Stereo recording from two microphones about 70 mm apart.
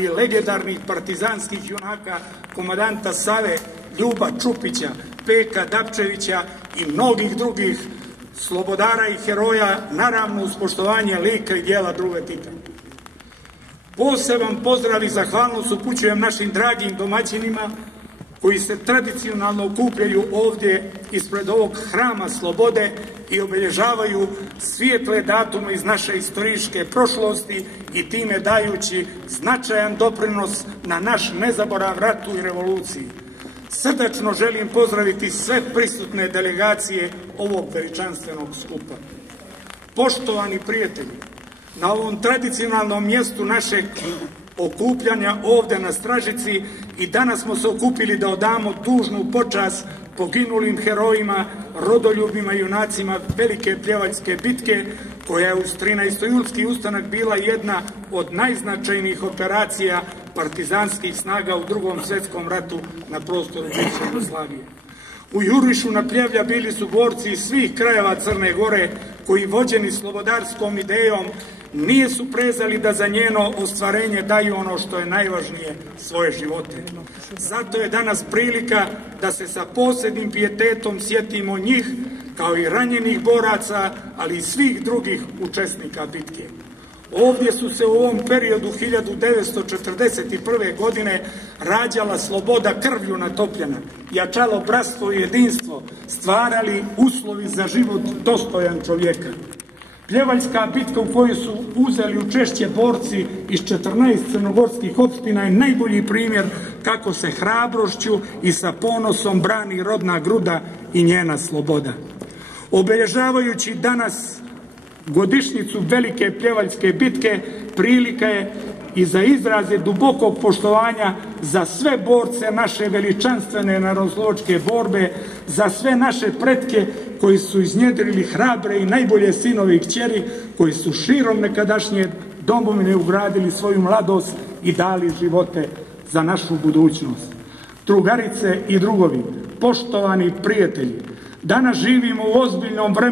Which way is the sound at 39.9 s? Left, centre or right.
Right.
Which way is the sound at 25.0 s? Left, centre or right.
Right.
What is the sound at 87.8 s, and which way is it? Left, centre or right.
Speech, right.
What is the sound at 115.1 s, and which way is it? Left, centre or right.
A man's voice, left.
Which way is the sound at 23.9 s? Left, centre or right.
Right.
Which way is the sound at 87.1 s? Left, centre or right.
Right.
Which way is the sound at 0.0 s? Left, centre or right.
Right.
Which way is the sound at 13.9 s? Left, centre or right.
Right.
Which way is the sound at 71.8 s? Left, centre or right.
Right.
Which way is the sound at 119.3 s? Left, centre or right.
Centre.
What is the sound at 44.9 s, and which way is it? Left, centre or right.
A man's voice, right.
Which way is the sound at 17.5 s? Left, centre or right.
Right.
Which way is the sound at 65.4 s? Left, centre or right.
Right.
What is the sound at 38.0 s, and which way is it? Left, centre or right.
A man's voice, right.